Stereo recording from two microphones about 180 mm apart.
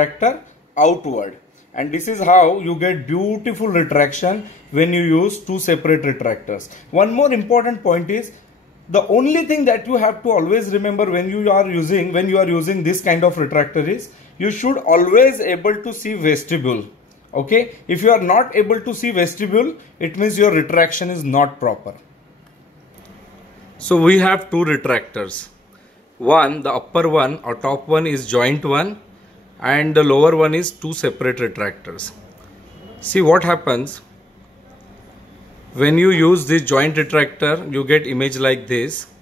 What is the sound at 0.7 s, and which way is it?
Speech, 40° left (ahead or behind).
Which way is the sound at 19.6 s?
45° left (ahead or behind).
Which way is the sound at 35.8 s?
10° left (ahead or behind).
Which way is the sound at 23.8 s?
5° left (ahead or behind).